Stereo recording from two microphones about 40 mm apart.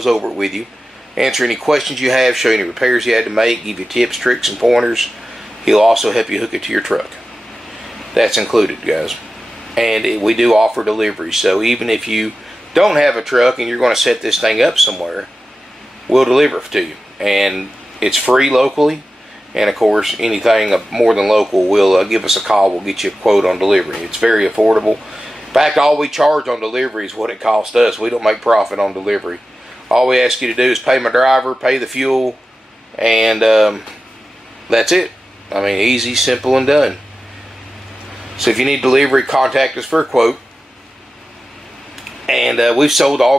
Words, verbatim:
over it with you, answer any questions you have, show you any repairs you had to make, give you tips, tricks, and pointers. He'll also help you hook it to your truck. That's included, guys. And it, we do offer delivery, so even if you don't have a truck and you're going to set this thing up somewhere, we'll deliver it to you. And it's free locally, and of course anything more than local, will uh, give us a call. We'll get you a quote on delivery. It's very affordable. In fact, all we charge on delivery is what it costs us. We don't make profit on delivery. All we ask you to do is pay my driver, pay the fuel, and um, that's it. I mean, easy, simple, and done. So if you need delivery, contact us for a quote. And uh, we've sold all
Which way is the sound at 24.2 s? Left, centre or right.
Centre.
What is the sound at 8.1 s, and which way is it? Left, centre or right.
Speech, centre.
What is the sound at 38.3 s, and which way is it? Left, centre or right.
Speech, centre.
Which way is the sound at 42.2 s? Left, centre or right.
Centre.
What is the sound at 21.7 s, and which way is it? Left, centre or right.
Speech, centre.